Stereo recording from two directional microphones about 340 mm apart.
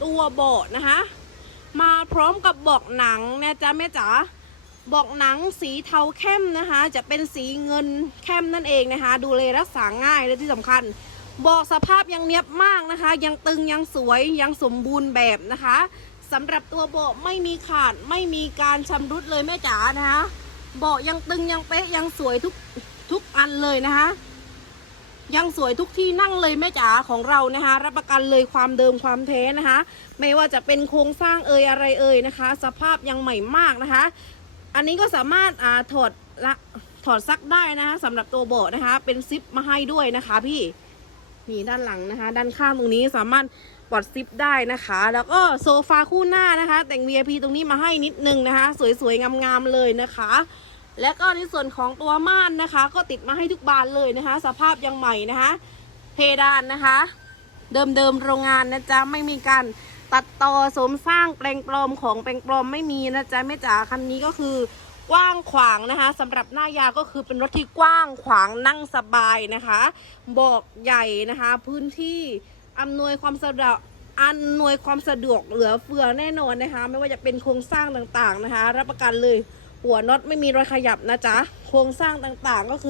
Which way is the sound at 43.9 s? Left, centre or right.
Centre.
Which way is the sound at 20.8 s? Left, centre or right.
Centre.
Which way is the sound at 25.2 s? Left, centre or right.
Centre.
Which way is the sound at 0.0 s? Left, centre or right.
Left.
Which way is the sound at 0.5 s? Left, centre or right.
Centre.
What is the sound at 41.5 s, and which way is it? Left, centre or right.
A woman's voice, left.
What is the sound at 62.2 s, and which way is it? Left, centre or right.
A woman's voice, centre.